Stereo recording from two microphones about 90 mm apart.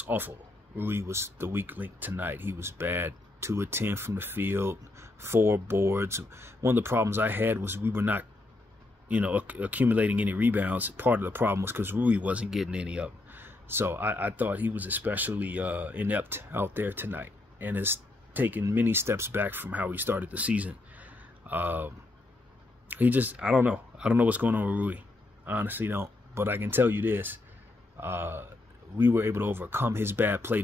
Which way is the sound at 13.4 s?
25° right (ahead or behind).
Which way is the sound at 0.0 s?
20° right (ahead or behind).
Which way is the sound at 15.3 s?
15° right (ahead or behind).